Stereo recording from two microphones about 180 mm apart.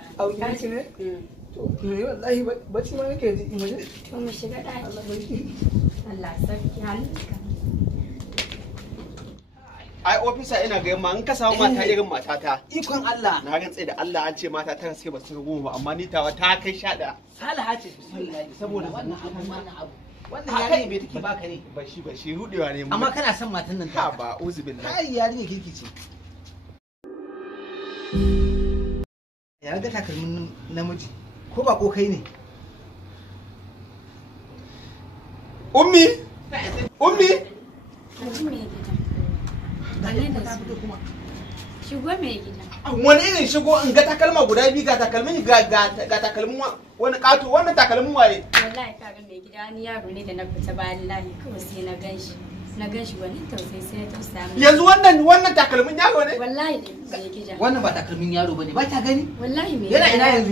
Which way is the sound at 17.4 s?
5° left (ahead or behind).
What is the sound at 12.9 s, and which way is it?
Speech, 20° left (ahead or behind).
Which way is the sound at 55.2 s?
5° left (ahead or behind).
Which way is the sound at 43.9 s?
5° left (ahead or behind).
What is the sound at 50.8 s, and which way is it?
Speech, centre (ahead or behind).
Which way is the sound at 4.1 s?
5° left (ahead or behind).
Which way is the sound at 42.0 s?
Centre (ahead or behind).